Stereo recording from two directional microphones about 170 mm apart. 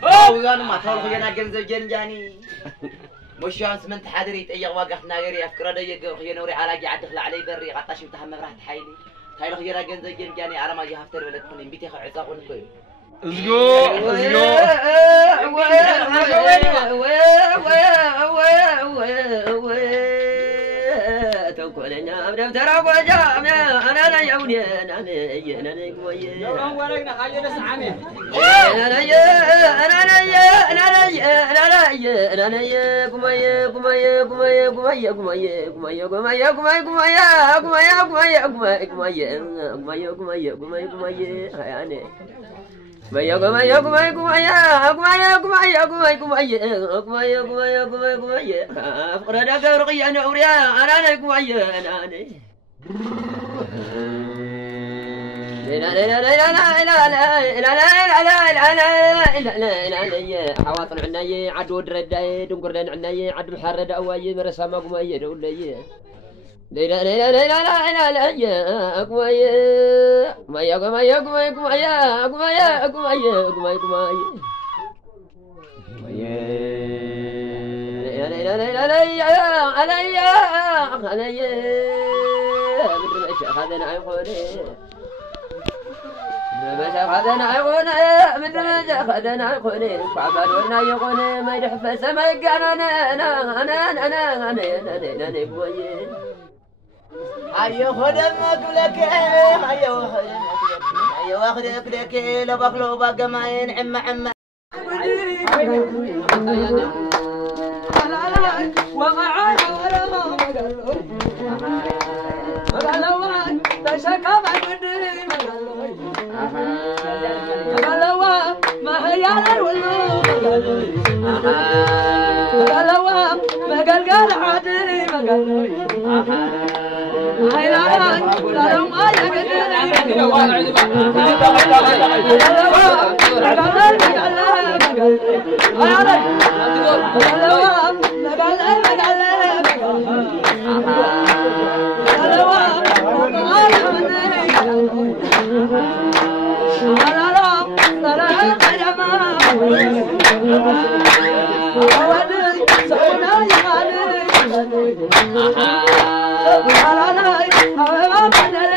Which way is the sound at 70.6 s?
35° left (ahead or behind).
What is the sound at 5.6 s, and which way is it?
A man's voice, 30° left (ahead or behind).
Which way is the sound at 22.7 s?
50° right (ahead or behind).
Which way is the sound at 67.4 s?
35° left (ahead or behind).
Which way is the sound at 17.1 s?
45° right (ahead or behind).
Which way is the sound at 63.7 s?
30° left (ahead or behind).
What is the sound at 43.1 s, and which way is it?
A woman's voice, 10° right (ahead or behind).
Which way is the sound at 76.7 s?
Centre (ahead or behind).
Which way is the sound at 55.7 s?
35° right (ahead or behind).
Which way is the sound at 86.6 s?
20° right (ahead or behind).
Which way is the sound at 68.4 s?
35° left (ahead or behind).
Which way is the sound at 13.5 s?
20° right (ahead or behind).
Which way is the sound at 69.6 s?
5° left (ahead or behind).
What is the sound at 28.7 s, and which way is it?
A woman's voice, 50° right (ahead or behind).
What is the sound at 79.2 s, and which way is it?
A woman's voice, 5° left (ahead or behind).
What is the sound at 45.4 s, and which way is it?
A woman's voice, 15° right (ahead or behind).